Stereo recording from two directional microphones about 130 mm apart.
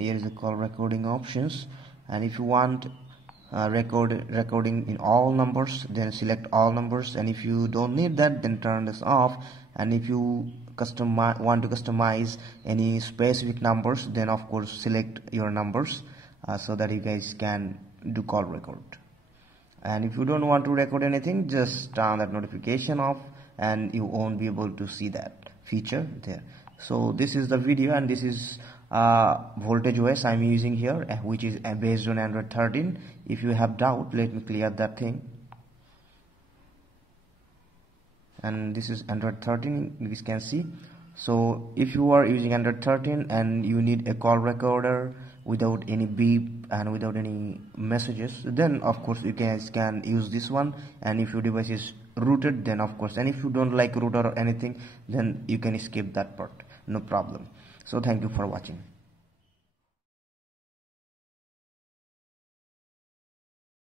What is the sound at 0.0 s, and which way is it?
Speech, 35° right (ahead or behind).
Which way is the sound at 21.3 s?
20° right (ahead or behind).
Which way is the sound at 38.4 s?
20° right (ahead or behind).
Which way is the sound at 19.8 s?
25° right (ahead or behind).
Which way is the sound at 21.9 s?
15° right (ahead or behind).